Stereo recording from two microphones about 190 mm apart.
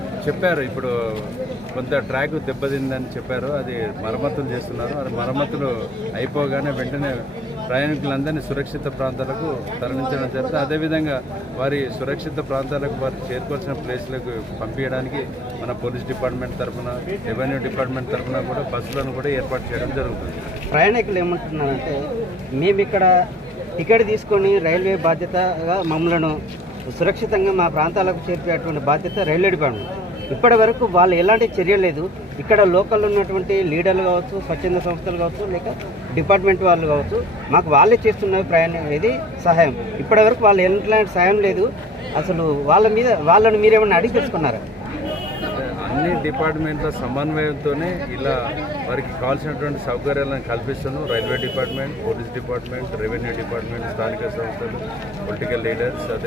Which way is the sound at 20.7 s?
40° right (ahead or behind).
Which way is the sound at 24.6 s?
35° right (ahead or behind).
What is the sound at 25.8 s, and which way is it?
Speech, 40° right (ahead or behind).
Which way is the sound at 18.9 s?
15° right (ahead or behind).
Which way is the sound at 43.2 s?
45° right (ahead or behind).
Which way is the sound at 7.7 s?
5° right (ahead or behind).